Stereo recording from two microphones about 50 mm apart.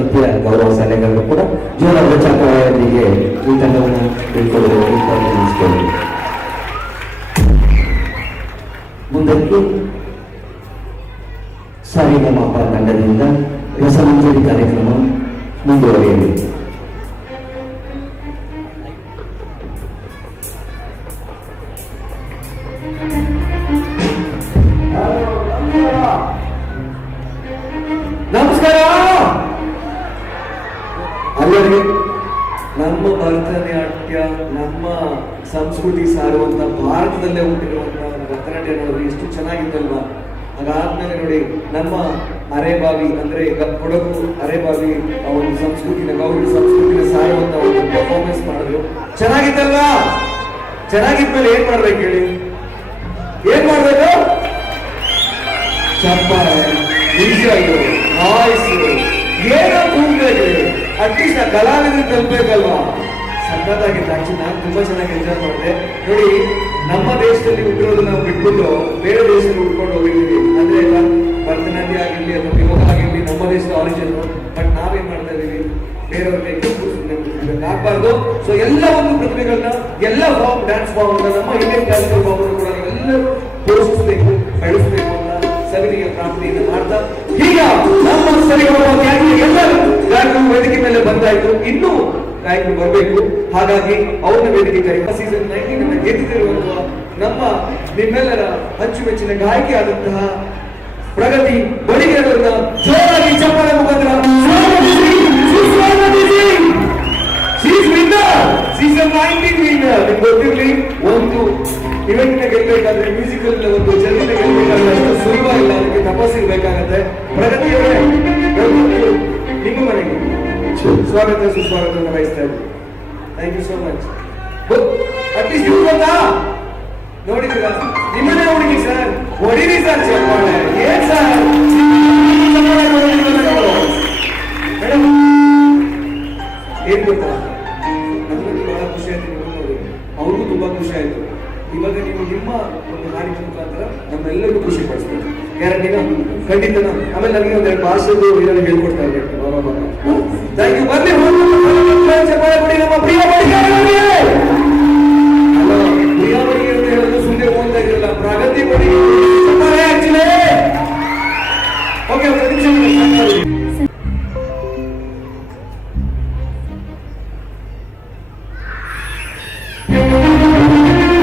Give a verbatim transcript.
ಗೌರವ ಸಲಹೆಗಳನ್ನು ಕೂಡ ಜೀವನದ ಚಕ್ರವರೊಂದಿಗೆ ಈ ತಂಡವನ್ನು ತಿಳ್ಕೊಳ್ಳುವುದು. ಮುಂದಕ್ಕೆ ಸಾರಿಗಮಪ ತಂಡದಿಂದ ರಸಮಂಜರಿ ಕಾರ್ಯಕ್ರಮ ಮುಂದುವರಿಯಲಿದೆ. ನಮಸ್ಕಾರ ಎಲ್ಲರಿಗೆ. ನಮ್ಮ ಭರತನಾಟ್ಯ ನಮ್ಮ ಸಂಸ್ಕೃತಿ ಸಾರುವಂತ ಭಾರತದಲ್ಲೇ ಹುಟ್ಟಿರುವಂತಹ ಭರತನಾಟ್ಯ ನೋಡಿದ್ರೆ ಎಷ್ಟು ಚೆನ್ನಾಗಿತ್ತಲ್ವಾ. ಅದಾದ್ಮೇಲೆ ನೋಡಿ ನಮ್ಮ ಅರೆಬಾವಿ ಅಂದ್ರೆ ಕೊಡಗು ಅರೆಬಾವಿ ಒಂದು ಸಂಸ್ಕೃತಿನ ಗೌರಿ ಸಂಸ್ಕೃತಿನ ಸಾರುವಂತ ಒಂದು ಪರ್ಫಾರ್ಮೆನ್ಸ್ ಮಾಡಿದ್ರು. ಚೆನ್ನಾಗಿತ್ತಲ್ವಾ? ಚೆನ್ನಾಗಿದ್ಮೇಲೆ ಏನ್ ಮಾಡ್ಬೇಕು ಹೇಳಿ? ಏನ್ ಮಾಡ್ಬೇಕು? ಚಪ್ಪಾಳೆ, ವಿಷಲು, ವಾಯ್ಸು ಏನೋ ಕೂಗ್ಬೇಕು. ಅಟ್ಲೀಸ್ಟ್ ಆ ಕಲಾವಿದ್ರು ತಲುಪಬೇಕಲ್ವಾ? ಸಖತ್ತಾಗಿತ್ತು. ಆಕ್ಚುಲಿ ನಾನು ತುಂಬಾ ಚೆನ್ನಾಗಿ ಎಂಜಾಯ್ ಮಾಡಿದೆ. ನೋಡಿ, ನಮ್ಮ ದೇಶದಲ್ಲಿ ಹುಟ್ಟಿರೋದು ನಾವು ಬಿಟ್ಬಿಟ್ಟು ಬೇರೆ ದೇಶದಲ್ಲಿ ಉಟ್ಕೊಂಡು ಹೋಗಿದ್ದೀವಿ. ಅಂದ್ರೆ ಈಗ ಭರತನಾಟ್ಯ ಆಗಿರ್ಲಿ ಅಥವಾ ಯೋಗ ಆಗಿರ್ಲಿ ನಮ್ಮ ದೇಶದ ಆರಿಜಿನ್. ಬಟ್ ನಾವೇನ್ ಮಾಡ್ತಾ ಇದೀವಿ? ಬೇರೆಯವ್ರ ಕೈ ಆಗ್ಬಾರ್ದು. ಸೊ ಎಲ್ಲ ಒಂದು ಪ್ರತಿಭೆಗಳನ್ನ ಎಲ್ಲ ಫಾರ್ಮ್ ಡ್ಯಾನ್ಸ್ ಫಾರ್ಮ್ ಅನ್ನ ನಮ್ಮ ಇಂಡಿಯನ್ ಕ್ಲಾಸಿಕಲ್ ಫಾರ್ಮ್ ಅನ್ನು ಕೂಡ ಎಲ್ಲರೂ ತೋರಿಸಬೇಕು, ಬೆಳೆಸಬೇಕು ಅಂತ ಸವಿನಿಯ ಪ್ರಾರ್ಥನೆಯನ್ನು ಮಾಡ್ತಾ ಈಗ ನಮ್ಮ ಸರಿಗಮಪ ಎಲ್ಲರೂ ಗಾಯಕರು ವೇದಿಕೆ ಮೇಲೆ ಬಂದಾಯ್ತು. ಇನ್ನೂ ಗಾಯಕರು ಬರಬೇಕು. ಹಾಗಾಗಿ ಅವ್ರನ್ನ ವೇದಿಕೆ ಕರೆಯುವ ಸೀಸನ್ ನೈನ್ಟೀನ್ ಅನ್ನ ಗೆದ್ದಿರುವಂತಹ ನಮ್ಮ ನಿಮ್ಮೆಲ್ಲರ ಅಚ್ಚುಮೆಚ್ಚಿನ ಗಾಯಕಿ ಆದಂತಹ ಪ್ರಗತಿ ಬಳಿಗೆಯವರನ್ನ ಜೋರಾಗಿ ಚಪ್ಪಾಳೆ ಮುಖಾಂತರ ಸೀಸನ್ ನೈನ್ಟೀನ್ ವಿನ್ನರ್. ನಿಮ್ಗೆ ಗೊತ್ತಿರಲಿ, ಒಂದು ಇವೆಂಟ್ ನ ಗೆಲ್ಬೇಕಾದ್ರೆ ಮ್ಯೂಸಿಕಲ್ ಒಂದು ಜರ್ನಿನ ಗೆಲ್ಬೇಕಾದ್ರೆ ಅಷ್ಟು ಸುಲಭ ಇಲ್ಲ. ಅದಕ್ಕೆ ತಪಸ್ಸಿರ್ಬೇಕಾಗತ್ತೆ. ಪ್ರಗತಿಯವರೇ, ನಿಮ್ಮ ಮನೆಗೆ ಸ್ವಾಗತ ಸುಸ್ವಾಗತವನ್ನು ಬಯಸ್ತಾ ಇದ್ದೀನಿ. Thank you so much. At least ಇವ್ರು ಗೊತ್ತಾ? ನೋಡಿದ್ರ ನಿಮ್ಮನೆ ಹುಡುಗಿ ಸರ್, ಹೊಡಿರಿ ಸರ್ ಚಪ್ಪಾಳೆ. ಏನ್ ಸರ್ ಮೇಡಮ್, ಏನ್ ಗೊತ್ತಾ, ನನಗೆ ಬಹಳ ಖುಷಿ ಆಯ್ತು ನಿಮ್ಮನ್ನು ನೋಡಿ. ಅವ್ರಿಗೂ ತುಂಬಾ ಖುಷಿ ಆಯ್ತು. ಇವಾಗ ನೀವು ನಿಮ್ಮ ಒಂದು ಹಾಡಿನ ಮುಖಾಂತರ ನಮ್ಮೆಲ್ಲರಿಗೂ ಖುಷಿ ಪಡಿಸ್ಬೇಕು. ಗ್ಯಾರಂಟಿನ? ಖಂಡಿತನ? ಆಮೇಲೆ ನನಗೆ ಒಂದೆರಡು ಭಾಷೆದು ಇದನ್ನು ಹೇಳ್ಕೊಡ್ತಾ ಇರ್ಬೇಕು. Thank you. ಬರ್ಲಿ ಚಪ್ಪಾಳೆ ಕೊಡಿ ನಮ್ಮ ಪ್ರಿಯ ಬಡಿಗೆಯವರಿಗೆ. ಅಲ್ಲ, ಪ್ರಿಯ ಬಡಿಗೆ ಅಂತ ಹೇಳೋದು ಸುಮ್ಮನೆ ಓದ್ತಾ ಇರಲಿಲ್ಲ. ಪ್ರಗತಿ ಬಡಿಗೆ ಆಕ್ಚುಲಿ. ಓಕೆ, ಒಂದು ನಿಮಿಷ.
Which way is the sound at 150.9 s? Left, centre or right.
Centre.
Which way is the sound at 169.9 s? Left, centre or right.
Centre.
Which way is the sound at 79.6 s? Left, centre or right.
Centre.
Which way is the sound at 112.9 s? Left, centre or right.
Right.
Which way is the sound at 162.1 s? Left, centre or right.
Centre.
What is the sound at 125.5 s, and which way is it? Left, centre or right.
A man's voice, centre.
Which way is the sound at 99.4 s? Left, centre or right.
Centre.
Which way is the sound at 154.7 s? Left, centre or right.
Right.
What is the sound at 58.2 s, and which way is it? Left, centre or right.
Speech, centre.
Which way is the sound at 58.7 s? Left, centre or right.
Right.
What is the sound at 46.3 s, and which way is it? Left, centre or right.
Music, centre.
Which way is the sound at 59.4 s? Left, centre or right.
Centre.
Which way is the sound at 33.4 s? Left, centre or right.
Right.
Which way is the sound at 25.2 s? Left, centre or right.
Right.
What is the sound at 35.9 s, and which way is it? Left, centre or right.
Speech, centre.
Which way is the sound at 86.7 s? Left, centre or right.
Centre.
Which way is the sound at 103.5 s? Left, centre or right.
Centre.